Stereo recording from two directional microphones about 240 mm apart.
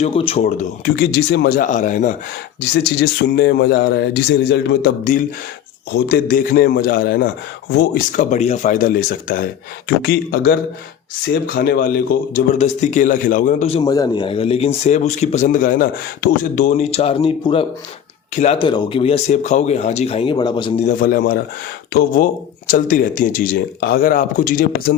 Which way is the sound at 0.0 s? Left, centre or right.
Left.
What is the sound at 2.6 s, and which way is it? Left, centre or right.
Speech, left.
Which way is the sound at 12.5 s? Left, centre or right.
Left.